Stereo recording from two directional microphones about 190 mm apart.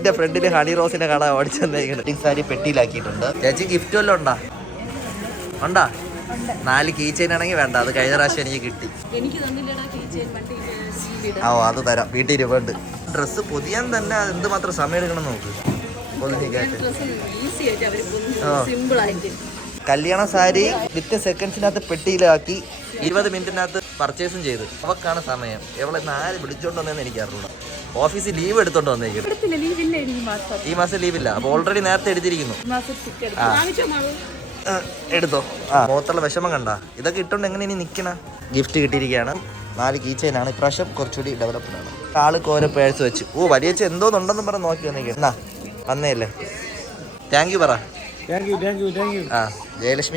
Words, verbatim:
എന്റെ ഫ്രണ്ടില് ഹണി റോസിനെ കാണാൻ ഓടിച്ചെന്നേക്കുന്നത്. സാരി പെട്ടിയിലാക്കിയിട്ടുണ്ട്. ചേച്ചി ഗിഫ്റ്റ് വല്ലതും ഉണ്ടാ ഉണ്ടാ നാല് കീ ചെയിൻ ആണെങ്കിൽ വേണ്ട, അത് കഴിഞ്ഞ പ്രാവശ്യം എനിക്ക് കിട്ടി. ഓ അത് തരാം, വീട്ടിൽ ഇരുപണ്ട്. ഡ്രസ്സ് പൊതിയാൻ തന്നെ എന്തുമാത്രം സമയം എടുക്കണം നോക്ക്. കല്യാണ സാരി വിത്ത് സെക്കൻഡ്സിനകത്ത് പെട്ടിയിലാക്കി ഇരുപത് മിനിറ്റിനകത്ത് പർച്ചേസും ചെയ്ത്. അവക്കാണ് സമയം. എവളെ നാല് വിളിച്ചോണ്ട് വന്നതെന്ന് എനിക്ക് അറിഞ്ഞൂടാ. ഓഫീസിൽ ലീവ് എടുത്തോണ്ട് വന്നേക്കുന്നത്. ഈ മാസം ലീവില്ല, അപ്പൊ ഓൾറെഡി നേരത്തെ എടുത്തിരിക്കുന്നു. എടുത്തോ. ആ മുഖത്തുള്ള വിഷമം കണ്ട. ഇതൊക്കെ ഇട്ടോണ്ട് എങ്ങനെ ഇനി നിക്കണ. ഗിഫ്റ്റ് കിട്ടിയിരിക്കുകയാണ്. നാല് കീ ചെയിനാണ്. ഇപ്രാവശ്യം കുറച്ചുകൂടി ഡെവലപ്ഡ് ആണ്. ആള് കോര പേഴ്സ് വെച്ച്. ഓ വലിയ എന്തോന്നുണ്ടെന്ന് പറഞ്ഞ് നോക്കി വന്നേക്ക്. എന്നാ വന്നേല്ലേ. താങ്ക് യു പറ. ആ ജയലക്ഷ്മി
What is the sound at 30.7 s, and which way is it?
Speech, centre (ahead or behind).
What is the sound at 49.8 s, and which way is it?
Speech, 20° left (ahead or behind).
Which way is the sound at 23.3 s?
Centre (ahead or behind).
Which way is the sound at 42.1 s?
10° left (ahead or behind).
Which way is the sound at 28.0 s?
5° right (ahead or behind).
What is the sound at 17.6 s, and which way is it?
Speech, 60° left (ahead or behind).